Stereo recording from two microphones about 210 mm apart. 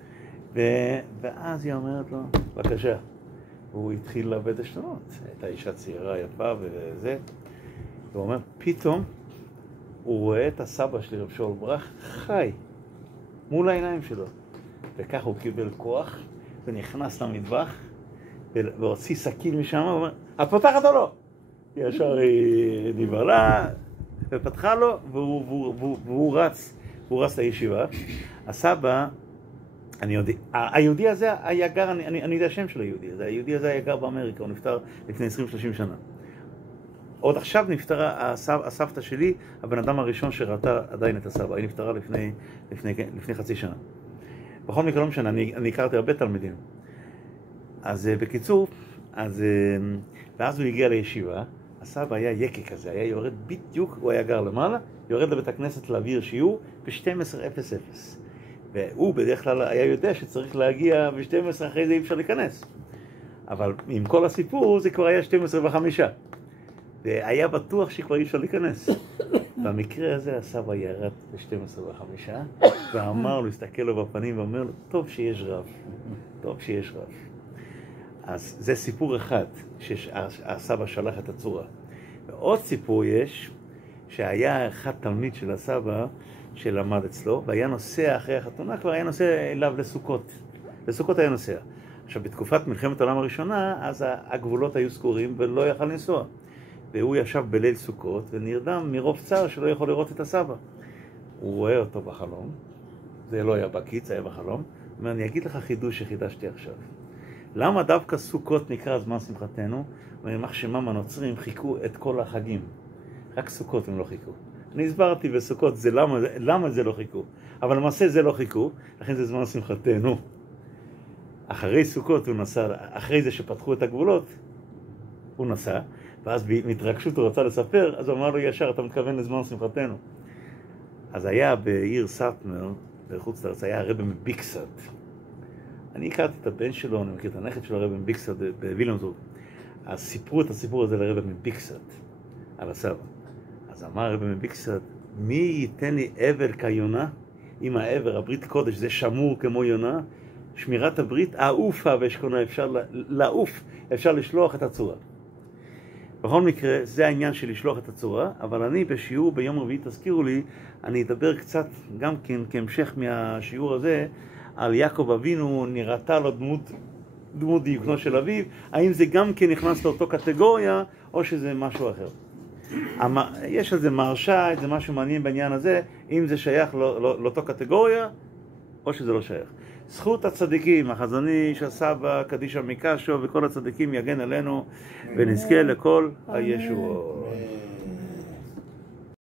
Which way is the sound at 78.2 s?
5° left (ahead or behind).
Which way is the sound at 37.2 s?
Centre (ahead or behind).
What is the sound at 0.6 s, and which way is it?
Speech, 10° left (ahead or behind).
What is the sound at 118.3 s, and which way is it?
Speech, 5° right (ahead or behind).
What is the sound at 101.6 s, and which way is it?
Speech, 5° right (ahead or behind).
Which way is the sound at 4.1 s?
5° right (ahead or behind).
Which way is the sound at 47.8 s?
5° left (ahead or behind).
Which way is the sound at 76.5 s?
10° right (ahead or behind).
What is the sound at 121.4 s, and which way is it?
Speech, centre (ahead or behind).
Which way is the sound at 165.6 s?
5° right (ahead or behind).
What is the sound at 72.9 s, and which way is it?
Speech, 5° left (ahead or behind).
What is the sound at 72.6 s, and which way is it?
Speech, 20° left (ahead or behind).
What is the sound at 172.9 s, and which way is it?
Speech, centre (ahead or behind).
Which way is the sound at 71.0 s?
10° right (ahead or behind).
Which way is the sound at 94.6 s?
10° right (ahead or behind).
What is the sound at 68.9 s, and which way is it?
Cough, 25° left (ahead or behind).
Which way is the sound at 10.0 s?
5° right (ahead or behind).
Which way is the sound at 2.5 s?
5° right (ahead or behind).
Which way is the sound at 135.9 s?
5° right (ahead or behind).